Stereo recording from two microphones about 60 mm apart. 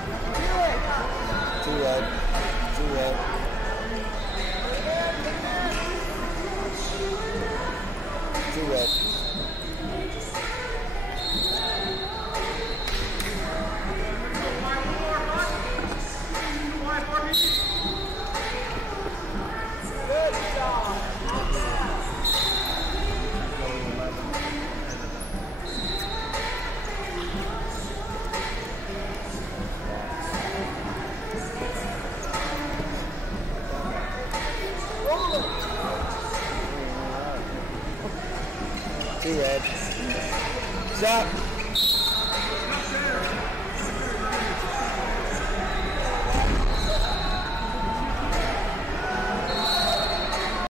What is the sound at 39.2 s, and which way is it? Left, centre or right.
Speech, right.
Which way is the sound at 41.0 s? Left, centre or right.
Right.